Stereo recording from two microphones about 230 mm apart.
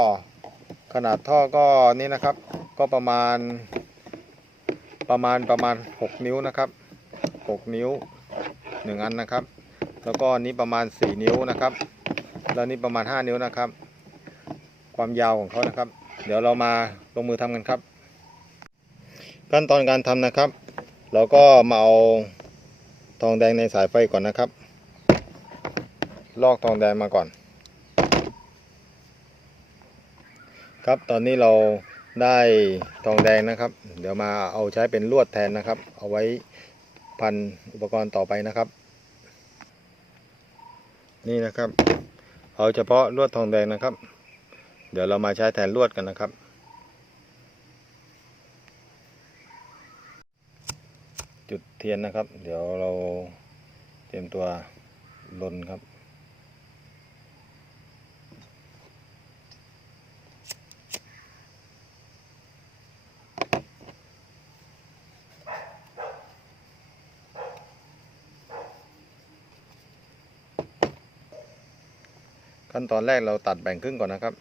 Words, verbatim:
ขนาดท่อก็นี่นะครับก็ประมาณประมาณประมาณหกนิ้วนะครับหกนิ้วหนึ่งอันนะครับแล้วก็นี้ประมาณสี่นิ้วนะครับแล้วนี้ประมาณห้านิ้วนะครับความยาวของเขานะครับเดี๋ยวเรามาลงมือทำกันครับขั้นตอนการทำนะครับเราก็มาเอาทองแดงในสายไฟก่อนนะครับลอกทองแดงมาก่อนครับตอนนี้เราได้ทองแดงนะครับเดี๋ยวมาเอาใช้เป็นลวดแทนนะครับเอาไว้พันอุปกรณ์ต่อไปนะครับนี่นะครับเอาเฉพาะลวดทองแดงนะครับเดี๋ยวเรามาใช้แทนลวดกันนะครับจุดเทียนนะครับเดี๋ยวเราเตรียมตัวลนครับขั้นตอนแรกเราตัดแบ่งครึ่งก่อนนะครับ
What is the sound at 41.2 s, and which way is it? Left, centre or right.
Speech, centre.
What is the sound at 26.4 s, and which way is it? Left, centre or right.
Speech, centre.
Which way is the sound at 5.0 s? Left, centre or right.
Centre.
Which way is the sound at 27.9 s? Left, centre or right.
Right.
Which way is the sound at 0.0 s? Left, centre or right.
Centre.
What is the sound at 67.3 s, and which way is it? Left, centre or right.
Dog, right.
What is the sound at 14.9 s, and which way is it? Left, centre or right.
Speech, centre.